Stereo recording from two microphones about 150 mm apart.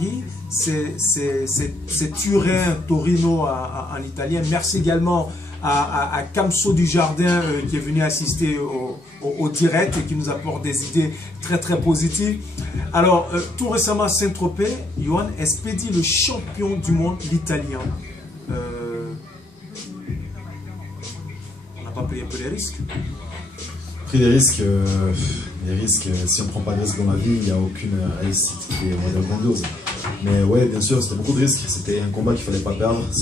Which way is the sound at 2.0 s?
20° left (ahead or behind).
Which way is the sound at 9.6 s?
15° left (ahead or behind).